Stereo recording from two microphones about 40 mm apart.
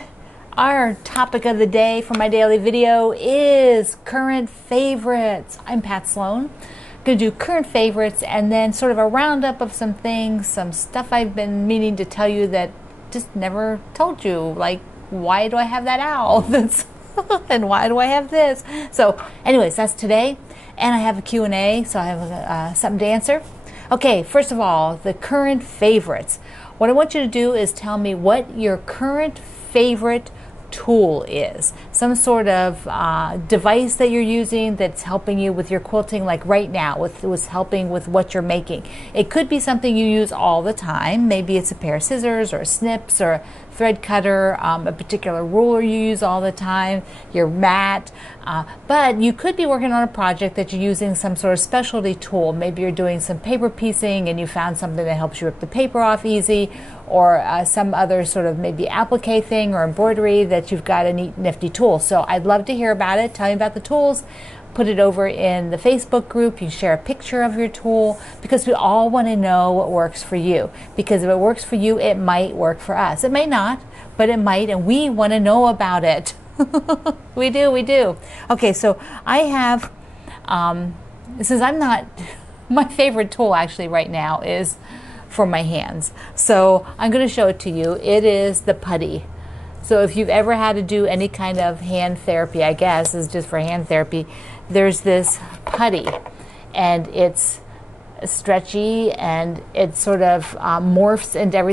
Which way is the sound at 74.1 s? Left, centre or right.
Left.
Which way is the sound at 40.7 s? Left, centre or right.
Centre.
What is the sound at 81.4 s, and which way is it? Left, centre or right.
A woman's voice, centre.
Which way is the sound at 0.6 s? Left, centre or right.
Left.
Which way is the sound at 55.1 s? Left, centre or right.
Centre.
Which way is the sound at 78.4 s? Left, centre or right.
Centre.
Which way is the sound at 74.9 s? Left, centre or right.
Centre.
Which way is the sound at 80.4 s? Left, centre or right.
Centre.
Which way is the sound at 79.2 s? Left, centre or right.
Left.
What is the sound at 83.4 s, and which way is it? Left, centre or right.
A woman's voice, centre.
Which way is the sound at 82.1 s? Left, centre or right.
Centre.